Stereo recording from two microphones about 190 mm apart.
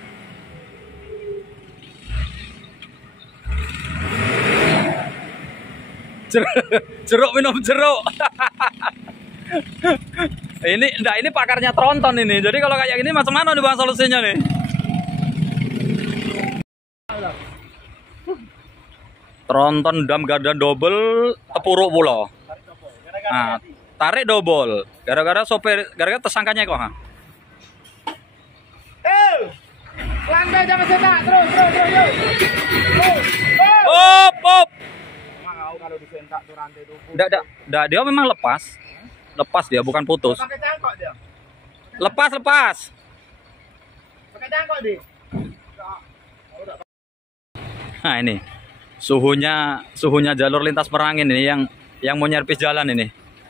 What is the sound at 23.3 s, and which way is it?
A man's voice, 5° right (ahead or behind).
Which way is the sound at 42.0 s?
5° right (ahead or behind).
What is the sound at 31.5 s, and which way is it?
Speech, 75° right (ahead or behind).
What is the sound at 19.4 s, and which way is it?
A man's voice, 5° right (ahead or behind).